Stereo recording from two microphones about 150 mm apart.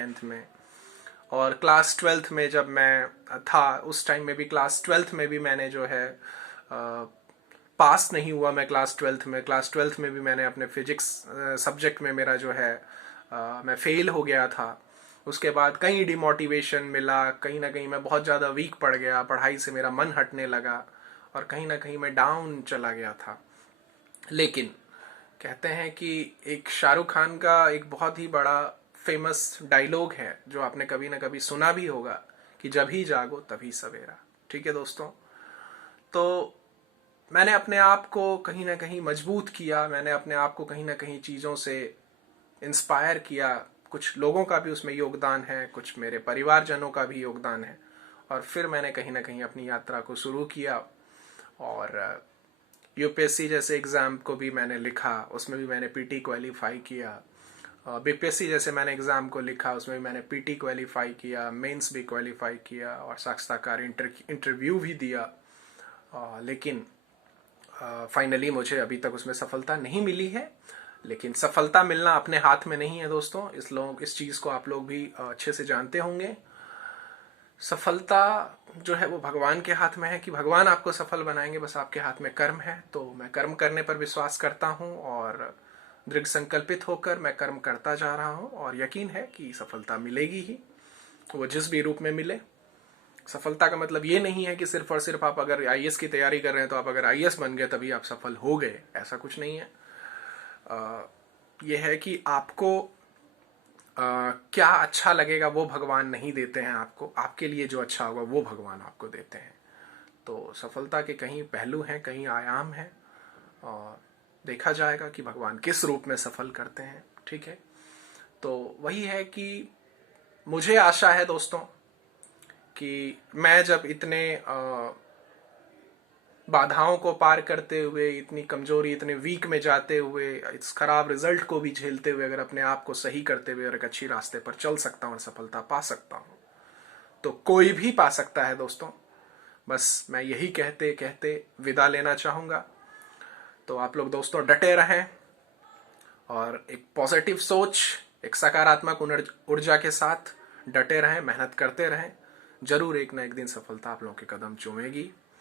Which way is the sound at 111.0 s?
20° right (ahead or behind).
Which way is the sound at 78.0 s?
20° right (ahead or behind).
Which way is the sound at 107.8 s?
20° right (ahead or behind).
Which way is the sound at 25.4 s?
20° right (ahead or behind).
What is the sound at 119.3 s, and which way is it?
Speech, 20° right (ahead or behind).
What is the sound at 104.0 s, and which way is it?
Speech, 20° right (ahead or behind).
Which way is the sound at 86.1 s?
25° right (ahead or behind).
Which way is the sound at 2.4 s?
20° right (ahead or behind).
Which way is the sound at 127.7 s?
20° right (ahead or behind).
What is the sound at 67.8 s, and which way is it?
Speech, 25° right (ahead or behind).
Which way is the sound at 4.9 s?
50° left (ahead or behind).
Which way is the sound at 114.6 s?
20° right (ahead or behind).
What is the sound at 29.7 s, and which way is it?
Speech, 20° right (ahead or behind).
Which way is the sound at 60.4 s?
20° right (ahead or behind).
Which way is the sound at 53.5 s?
20° right (ahead or behind).